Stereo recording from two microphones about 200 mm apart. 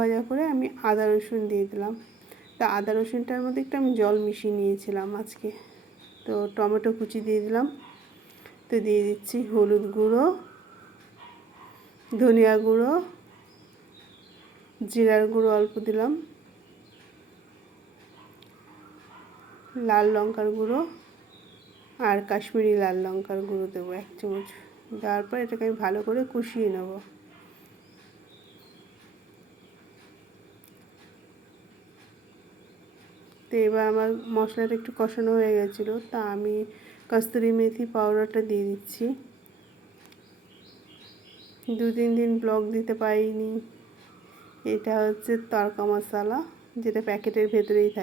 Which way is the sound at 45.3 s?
65° right (ahead or behind).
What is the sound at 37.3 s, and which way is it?
Speech, 60° right (ahead or behind).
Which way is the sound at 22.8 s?
65° right (ahead or behind).